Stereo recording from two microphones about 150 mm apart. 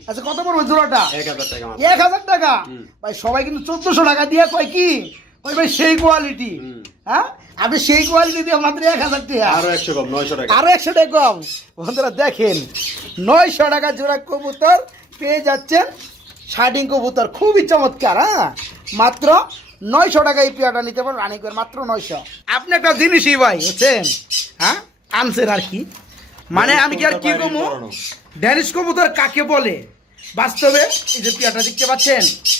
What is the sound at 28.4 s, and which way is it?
Speech, 5° left (ahead or behind).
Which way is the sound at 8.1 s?
10° right (ahead or behind).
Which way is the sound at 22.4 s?
5° right (ahead or behind).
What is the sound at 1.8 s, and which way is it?
Speech, 30° right (ahead or behind).